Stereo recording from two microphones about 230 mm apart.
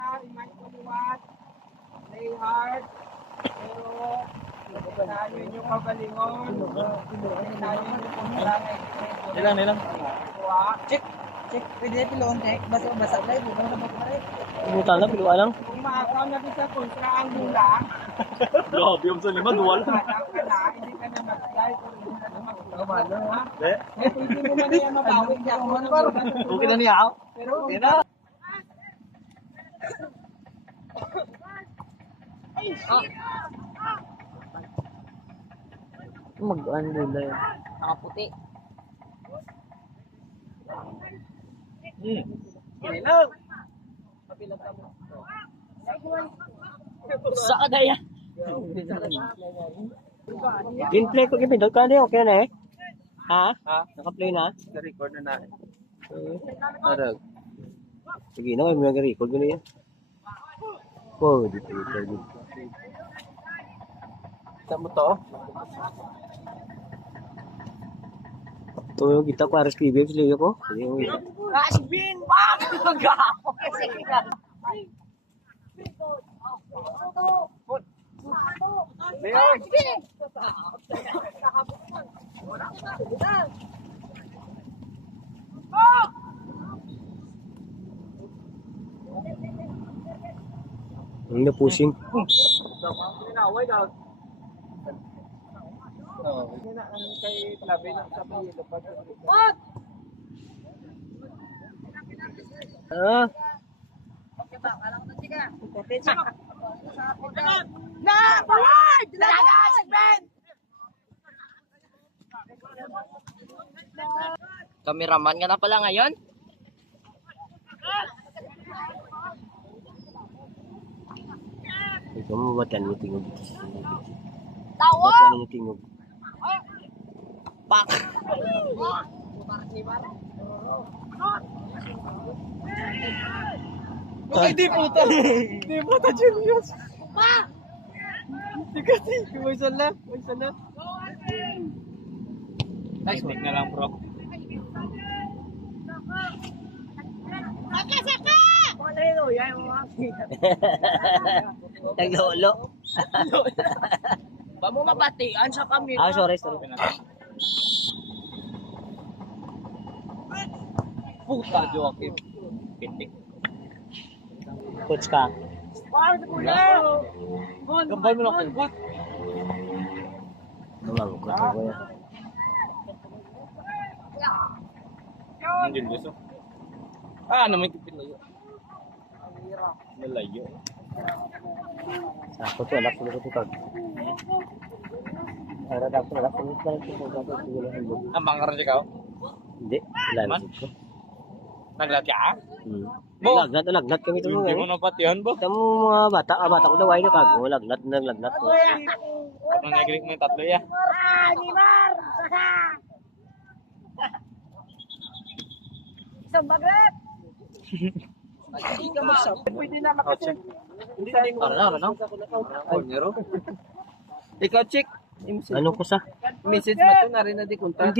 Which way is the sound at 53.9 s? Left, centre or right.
Left.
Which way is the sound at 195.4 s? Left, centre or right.
Centre.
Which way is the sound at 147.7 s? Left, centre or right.
Right.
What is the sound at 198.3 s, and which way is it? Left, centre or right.
Speech, left.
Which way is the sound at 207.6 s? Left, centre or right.
Right.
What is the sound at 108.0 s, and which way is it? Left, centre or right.
Speech, left.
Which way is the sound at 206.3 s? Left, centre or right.
Left.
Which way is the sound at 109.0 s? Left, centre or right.
Left.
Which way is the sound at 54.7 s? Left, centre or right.
Right.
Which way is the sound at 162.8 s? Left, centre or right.
Right.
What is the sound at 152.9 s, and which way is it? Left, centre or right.
Speech, left.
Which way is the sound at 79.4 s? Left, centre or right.
Left.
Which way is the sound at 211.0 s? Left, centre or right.
Right.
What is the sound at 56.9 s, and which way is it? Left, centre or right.
Speech, centre.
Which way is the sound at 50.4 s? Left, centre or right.
Left.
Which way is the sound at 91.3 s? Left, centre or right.
Centre.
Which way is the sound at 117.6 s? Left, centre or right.
Centre.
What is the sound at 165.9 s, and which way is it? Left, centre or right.
Speech, left.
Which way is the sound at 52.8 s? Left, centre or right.
Centre.